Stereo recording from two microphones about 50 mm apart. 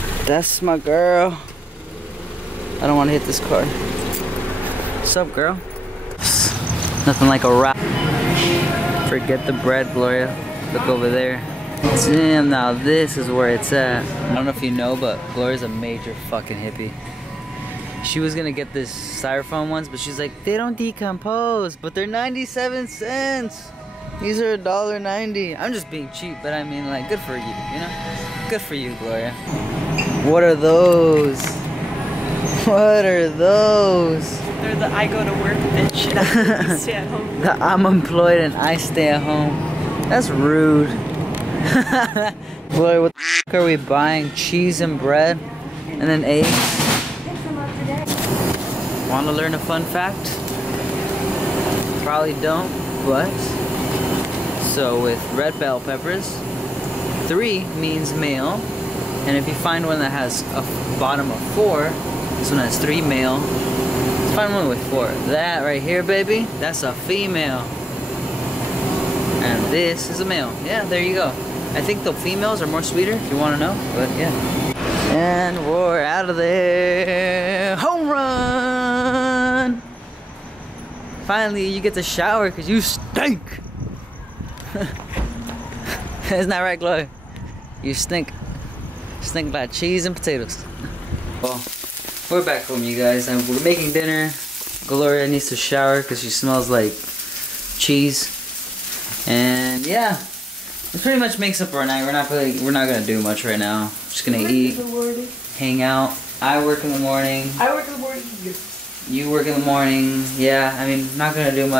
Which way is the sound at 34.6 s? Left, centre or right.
Centre.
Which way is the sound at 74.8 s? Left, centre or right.
Centre.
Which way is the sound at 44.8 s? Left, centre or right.
Centre.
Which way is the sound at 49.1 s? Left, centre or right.
Centre.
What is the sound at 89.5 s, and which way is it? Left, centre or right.
Speech, centre.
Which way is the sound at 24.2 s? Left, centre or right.
Centre.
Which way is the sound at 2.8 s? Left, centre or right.
Centre.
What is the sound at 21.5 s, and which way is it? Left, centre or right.
Speech, right.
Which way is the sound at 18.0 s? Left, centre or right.
Centre.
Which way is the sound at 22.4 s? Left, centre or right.
Centre.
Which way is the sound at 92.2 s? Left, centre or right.
Centre.